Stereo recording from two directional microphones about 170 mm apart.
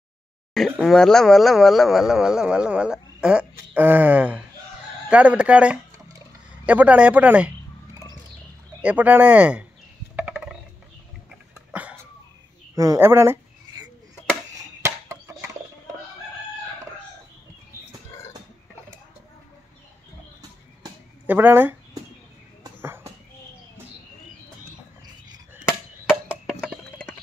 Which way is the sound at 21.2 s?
10° right (ahead or behind).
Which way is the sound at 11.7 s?
10° right (ahead or behind).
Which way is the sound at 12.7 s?
20° right (ahead or behind).